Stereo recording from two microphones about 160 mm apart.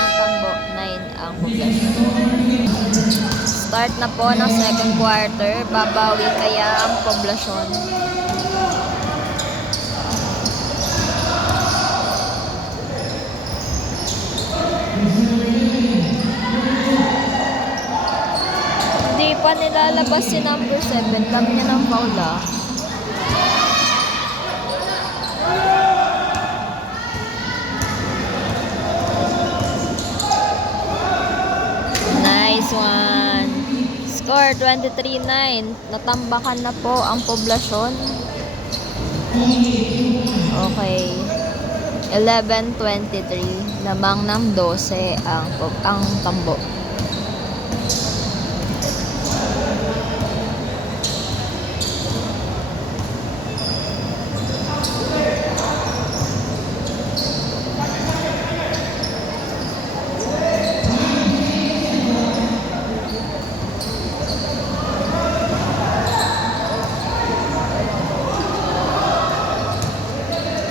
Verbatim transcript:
Tambo nine ang possession. Start na po ng second quarter. Babawi kaya ang Poblacion. Hindi pa nilalabas si number seven. Dami niya ng foul ah. Nice one. Score twenty-three nine. Natambakan na po ang Poblacion. Okay. eleven twenty-three. Lamang ng twelve ang, ang Tambo.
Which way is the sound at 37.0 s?
10° left (ahead or behind).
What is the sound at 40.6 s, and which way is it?
Speech, 10° left (ahead or behind).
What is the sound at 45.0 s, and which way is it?
Speech, 20° left (ahead or behind).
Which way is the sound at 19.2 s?
40° left (ahead or behind).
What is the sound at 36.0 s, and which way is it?
Speech, 20° left (ahead or behind).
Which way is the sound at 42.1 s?
10° left (ahead or behind).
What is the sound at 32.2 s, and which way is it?
Music, 45° left (ahead or behind).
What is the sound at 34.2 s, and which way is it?
Speech, 40° left (ahead or behind).